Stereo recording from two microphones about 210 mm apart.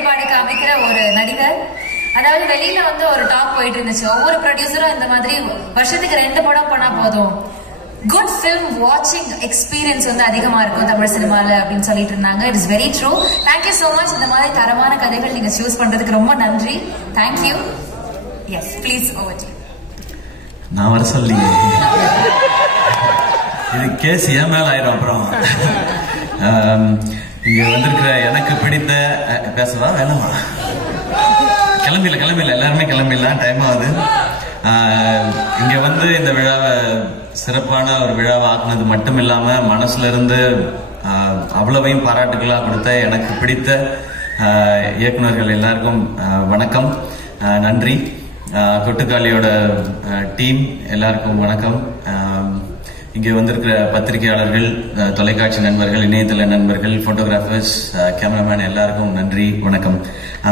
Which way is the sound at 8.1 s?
40° right (ahead or behind).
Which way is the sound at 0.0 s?
40° right (ahead or behind).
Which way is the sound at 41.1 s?
50° right (ahead or behind).